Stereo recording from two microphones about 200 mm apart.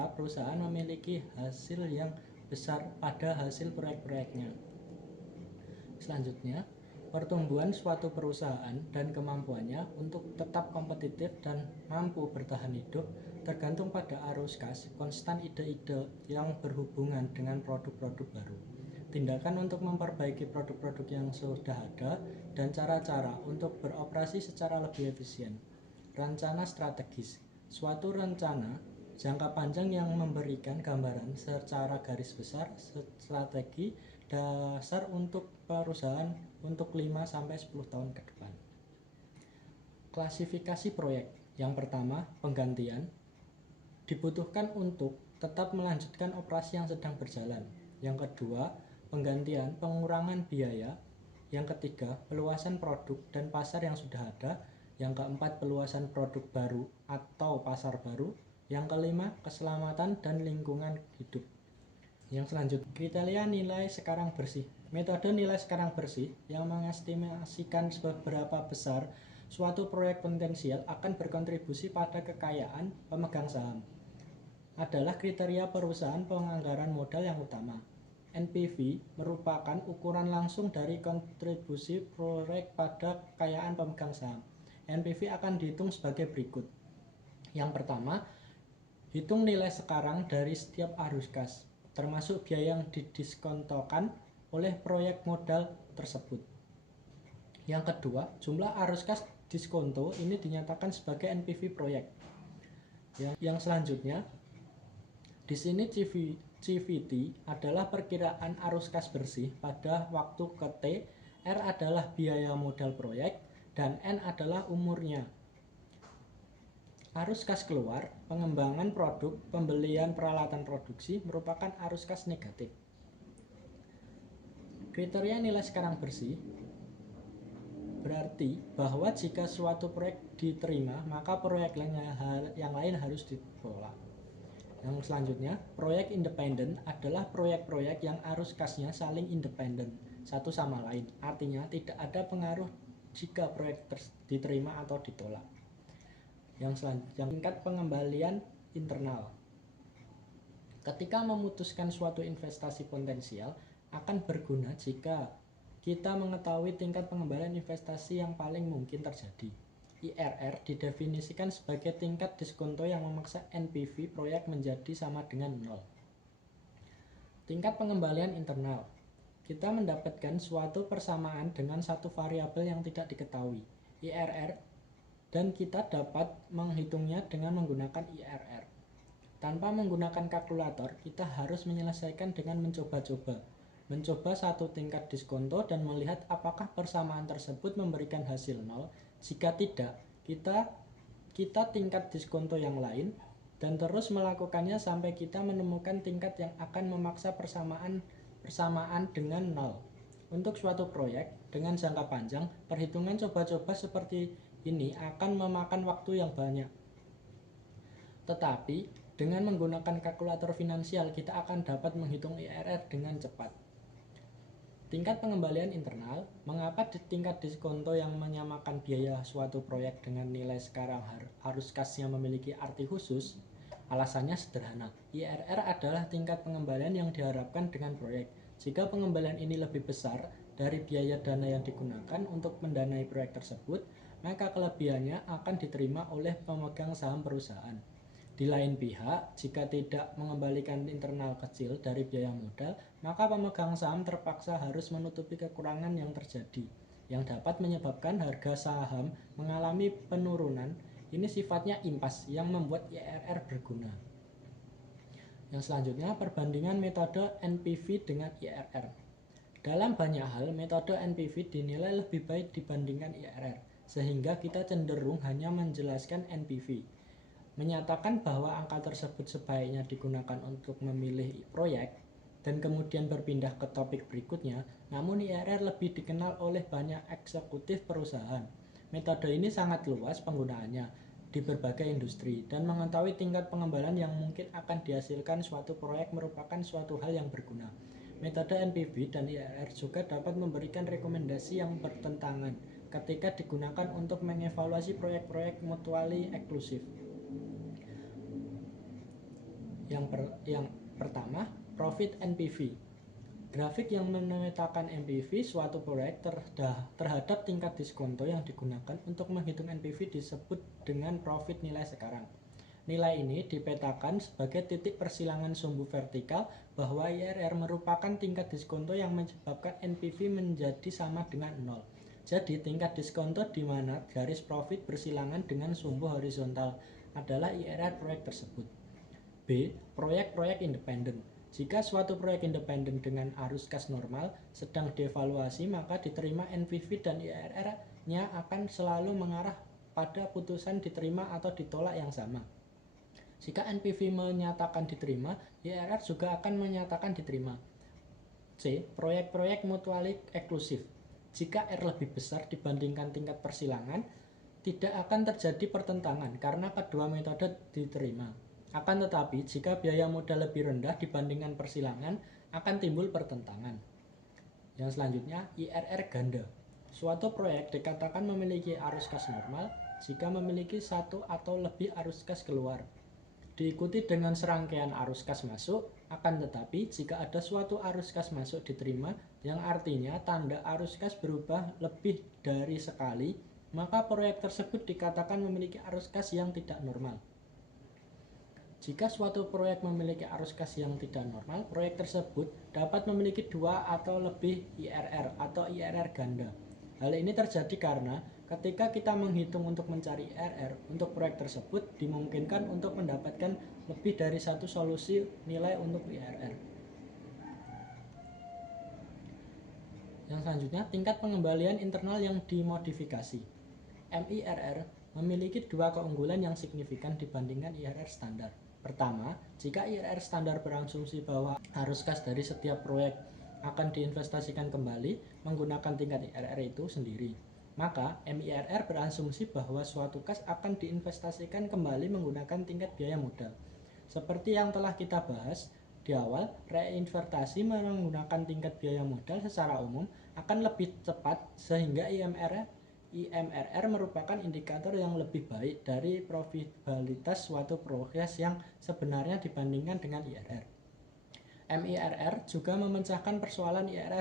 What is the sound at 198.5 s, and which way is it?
A woman's voice, 45° right (ahead or behind).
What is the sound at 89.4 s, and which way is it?
Speech, 40° right (ahead or behind).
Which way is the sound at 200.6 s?
40° right (ahead or behind).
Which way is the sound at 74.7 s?
45° right (ahead or behind).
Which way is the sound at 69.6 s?
40° right (ahead or behind).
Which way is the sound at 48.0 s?
40° right (ahead or behind).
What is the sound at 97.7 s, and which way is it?
Speech, 40° right (ahead or behind).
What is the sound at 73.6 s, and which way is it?
Speech, 40° right (ahead or behind).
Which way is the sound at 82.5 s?
40° right (ahead or behind).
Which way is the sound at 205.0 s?
40° right (ahead or behind).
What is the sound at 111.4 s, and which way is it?
Speech, 45° right (ahead or behind).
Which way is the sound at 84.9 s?
40° right (ahead or behind).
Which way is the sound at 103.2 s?
40° right (ahead or behind).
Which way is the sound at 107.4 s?
45° right (ahead or behind).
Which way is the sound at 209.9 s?
40° right (ahead or behind).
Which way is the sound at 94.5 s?
45° right (ahead or behind).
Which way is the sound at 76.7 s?
40° right (ahead or behind).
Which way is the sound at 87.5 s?
40° right (ahead or behind).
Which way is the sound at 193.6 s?
40° right (ahead or behind).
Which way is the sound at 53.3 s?
40° right (ahead or behind).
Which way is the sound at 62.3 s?
45° right (ahead or behind).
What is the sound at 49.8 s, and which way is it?
Speech, 40° right (ahead or behind).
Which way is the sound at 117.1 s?
40° right (ahead or behind).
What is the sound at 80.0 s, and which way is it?
Speech, 40° right (ahead or behind).